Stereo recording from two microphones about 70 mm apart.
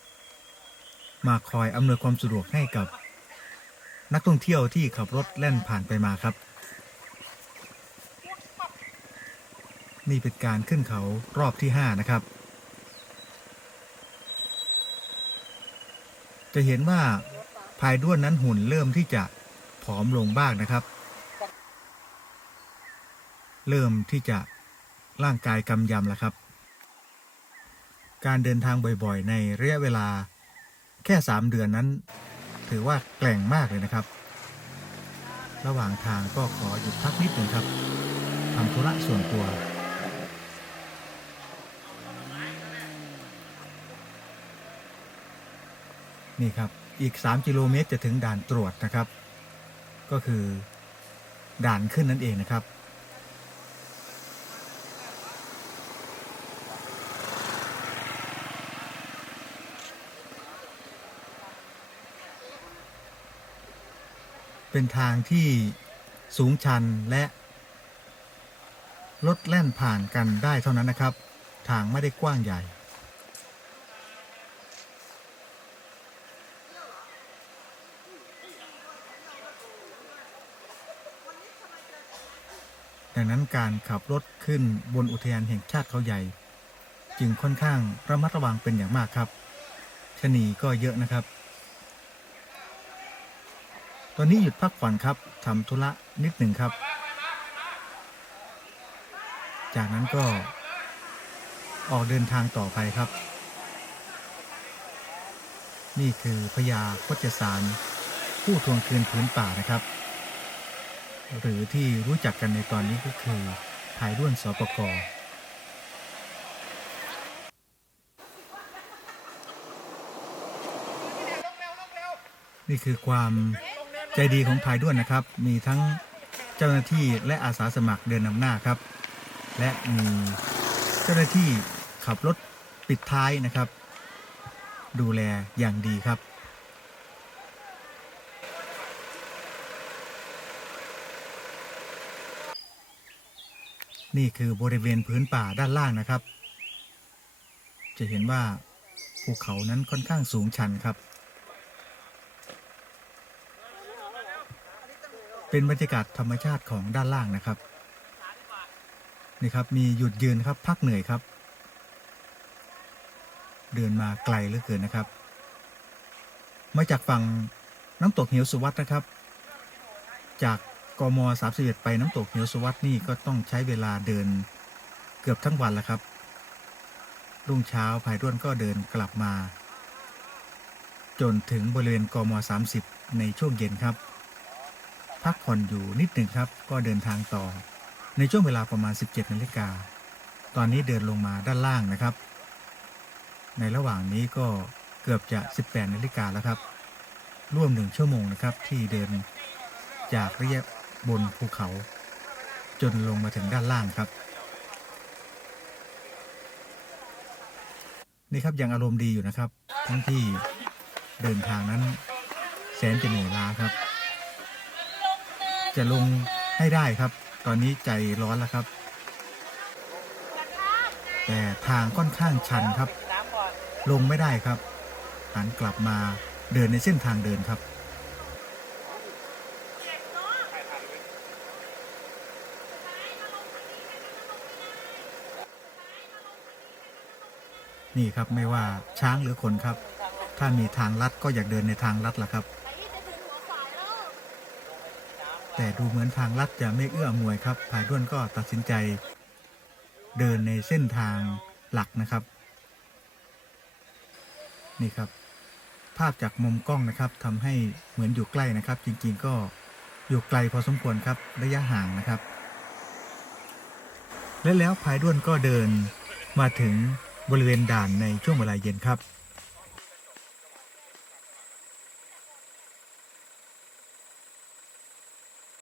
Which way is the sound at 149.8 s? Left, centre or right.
Right.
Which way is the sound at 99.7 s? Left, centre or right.
Centre.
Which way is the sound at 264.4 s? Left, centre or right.
Centre.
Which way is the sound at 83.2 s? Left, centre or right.
Centre.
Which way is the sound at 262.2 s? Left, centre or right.
Left.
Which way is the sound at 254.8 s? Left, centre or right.
Centre.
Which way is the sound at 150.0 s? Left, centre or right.
Centre.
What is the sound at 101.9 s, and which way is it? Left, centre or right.
Speech, centre.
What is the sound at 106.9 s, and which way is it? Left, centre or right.
Speech, left.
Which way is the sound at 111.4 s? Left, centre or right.
Centre.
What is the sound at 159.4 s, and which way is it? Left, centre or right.
Speech, centre.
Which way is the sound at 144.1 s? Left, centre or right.
Centre.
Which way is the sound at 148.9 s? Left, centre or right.
Right.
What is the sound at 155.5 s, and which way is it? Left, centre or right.
Speech, centre.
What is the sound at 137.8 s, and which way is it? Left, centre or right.
Vehicle, centre.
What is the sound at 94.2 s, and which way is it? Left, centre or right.
Speech, centre.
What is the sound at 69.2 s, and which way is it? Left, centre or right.
Speech, centre.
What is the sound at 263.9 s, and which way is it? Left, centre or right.
Insect, left.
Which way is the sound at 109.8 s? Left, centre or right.
Left.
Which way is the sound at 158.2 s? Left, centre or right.
Right.